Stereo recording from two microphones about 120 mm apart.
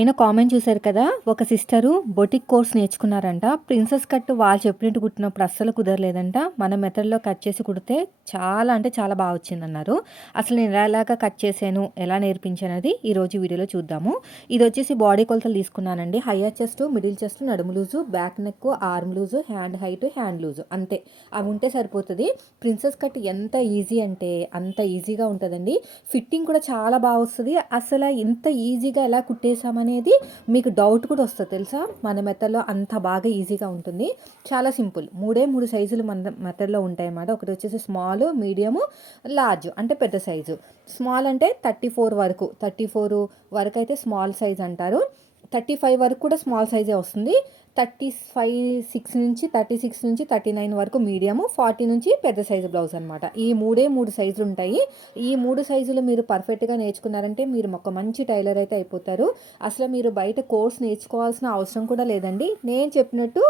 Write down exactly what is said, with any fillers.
నేను కామెంట్ చూశారు కదా, ఒక sister boutique course నేర్చుకున్నారంట. Princess cut వాళ్ళు చెప్పినట్టు కుట్టినప్పుడు అస్సలు కుదరలేదంట. మన మెథడ్లో కట్ చేసి కుడితే చాలా అంటే చాలా బాగా వచ్చిందన్నారు. అసలు నేను ఎలాగా కట్ చేశాను, ఎలా నేర్పించానది ఈరోజు వీడియోలో చూద్దాము. ఇది వచ్చేసి బాడీ కొలతలు తీసుకున్నానండి. హయ్యర్ చెస్ట్, మిడిల్ చెస్ట్, నడుము loose, back neck, arm loose, hand height, hand loose, అంతే. అవి ఉంటే సరిపోతుంది. ప్రిన్సెస్ కట్ ఎంత ఈజీ అంటే అంత ఈజీగా ఉంటుందండి. ఫిట్టింగ్ కూడా చాలా బాగా వస్తుంది. అసలు ఇంత ఈజీగా ఎలా కుట్టేసామని అనేది మీకు డౌట్ కూడా వస్తుంది తెలుసా. మన మెథడ్లో అంత బాగా ఈజీగా ఉంటుంది. చాలా సింపుల్. మూడే మూడు సైజులు మన మెథడ్లో ఉంటాయి అన్నమాట. ఒకటి వచ్చేసి స్మాల్, మీడియము, లార్జ్ అంటే పెద్ద సైజు. స్మాల్ అంటే థర్టీ ఫోర్ వరకు థర్టీ ఫోర్ వరకు అయితే స్మాల్ సైజ్ అంటారు. థర్టీ ఫైవ్ వరకు కూడా స్మాల్ సైజే వస్తుంది. థర్టీ ఫైవ్ సిక్స్ నుంచి థర్టీ సిక్స్ నుంచి థర్టీ నైన్ వరకు మీడియము, ఫార్టీ నుంచి పెద్ద సైజు బ్లౌజ్ అనమాట. ఈ మూడే మూడు సైజులు ఉంటాయి. ఈ మూడు సైజులు మీరు పర్ఫెక్ట్గా నేర్చుకున్నారంటే మీరు ఒక మంచి టైలర్ అయితే అయిపోతారు. అసలు మీరు బయట కోర్స్ నేర్చుకోవాల్సిన అవసరం కూడా లేదండి. నేను చెప్పినట్టు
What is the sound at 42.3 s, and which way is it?
A woman's voice, 25° right (ahead or behind).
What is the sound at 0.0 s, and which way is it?
A woman's voice, 5° right (ahead or behind).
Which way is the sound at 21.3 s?
40° right (ahead or behind).